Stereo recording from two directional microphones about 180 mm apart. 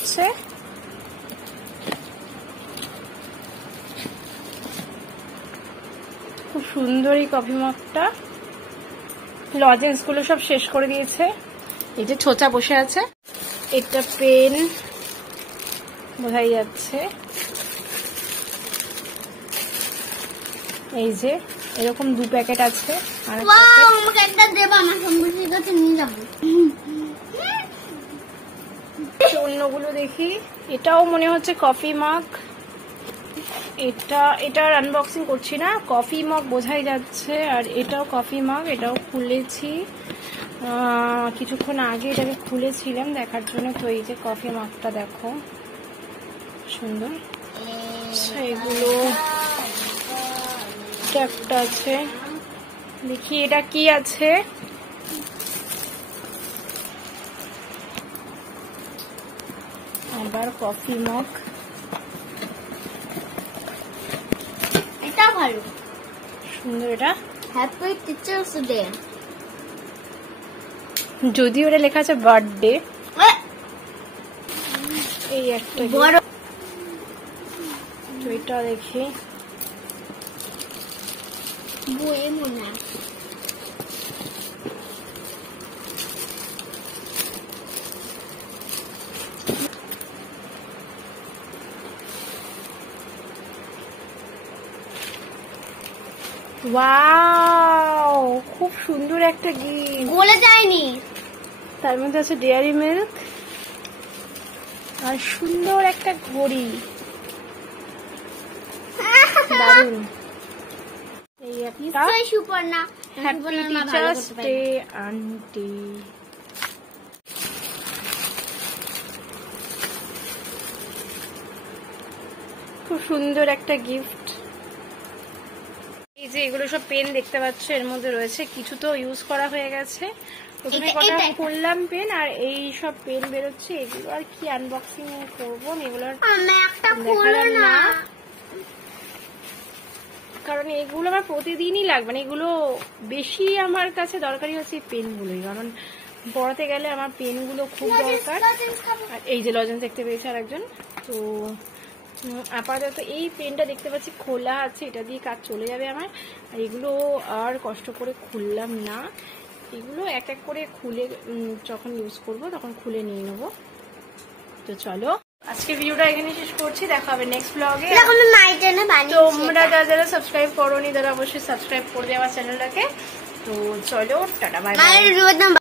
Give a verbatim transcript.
Sir? খুব সুন্দর এই কফি মগটা। লজেন্স গুলো সব শেষ করে দিয়েছে। এই যে ছোচা বসে আছে, এটা পেন বোঝাই যাচ্ছে। এই যে এরকম দু প্যাকেট আছে। আর আমাকে একটা দেব, আমার সম্বন্ধে কাছে নিয়ে যাব। অন্যগুলো দেখি। এটাও মনে হচ্ছে কফি মগ। এটা এটার আনবক্সিং করছি না, কফি মগ বোঝাই যাচ্ছে। আর এটাও কফি মগ, এটাও খুলেছি কিছুক্ষণ আগে, এটাকে খুলেছিলাম দেখার জন্য। তো এই যে কফি মগটা দেখো সুন্দর। এগুলো একটা আছে, দেখি এটা কি আছে। আবার কফি মগ, এটা ভালো সুন্দর। এটা হ্যাপি টিচার্স ডে, যদিও এটা লেখা আছে বার্থডে। এই একটা বড়, তো এটা দেখি বই মনে। ওয়াও, খুব সুন্দর একটা গিফট, গলে যায়নি। তার মধ্যে আছে ডেয়ারি মিল্ক আর সুন্দর একটা ঘড়ি, দারুণ। এই একটা Suparna happy teachers day aunty. খুব সুন্দর একটা গিফট। এই যে এগুলো সব পেন দেখতে পাচ্ছ, এর মধ্যে রয়েছে কিছু তো ইউজ করা হয়ে গেছে। প্রথমে কটা খুললাম পেন, আর এই সব পেন বেরোচ্ছে। এগুলো আর কি আনবক্সিং করবো এগুলোর না, কারণ এগুলো আমার প্রতিদিনই লাগবে না। এগুলো বেশি আমার কাছে দরকারি হচ্ছে এই পেনগুলোই, কারণ পড়াতে গেলে আমার পেনগুলো খুব দরকার। আর এই যে লজেন্স দেখতে পেয়েছে আর একজন। তো আপাতত এই পেনটা দেখতে পাচ্ছি খোলা আছে, এটা দিয়ে কাজ চলে যাবে আমার। আর এগুলো আর কষ্ট করে খুললাম না, এগুলো এক এক করে খুলে যখন ইউজ করব তখন খুলে নিয়ে নেবো। তো চলো আজকে ভিডিওটা এখানে শেষ করছি, দেখা হবে নেক্সট ব্লগে। তোমরা যারা যারা সাবস্ক্রাইব করোনি তারা অবশ্যই সাবস্ক্রাইব করবে আমার চ্যানেলটাকে। তো চলো টাটা, বাই বাই।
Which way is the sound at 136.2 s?
70° left (ahead or behind).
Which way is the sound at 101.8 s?
10° right (ahead or behind).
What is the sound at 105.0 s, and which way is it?
Speech, centre (ahead or behind).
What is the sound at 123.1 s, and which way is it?
A woman's voice, 5° right (ahead or behind).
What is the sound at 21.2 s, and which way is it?
Speech, centre (ahead or behind).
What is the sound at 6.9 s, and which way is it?
A woman's voice, 10° right (ahead or behind).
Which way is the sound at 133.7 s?
Centre (ahead or behind).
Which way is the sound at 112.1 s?
10° left (ahead or behind).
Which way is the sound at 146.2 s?
10° right (ahead or behind).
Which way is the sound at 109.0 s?
15° left (ahead or behind).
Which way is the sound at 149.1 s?
5° right (ahead or behind).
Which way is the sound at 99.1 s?
10° right (ahead or behind).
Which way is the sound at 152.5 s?
Centre (ahead or behind).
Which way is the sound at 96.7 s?
10° right (ahead or behind).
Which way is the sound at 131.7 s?
10° right (ahead or behind).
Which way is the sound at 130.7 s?
75° left (ahead or behind).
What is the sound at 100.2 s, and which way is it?
A child's voice, 30° left (ahead or behind).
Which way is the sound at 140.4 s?
5° right (ahead or behind).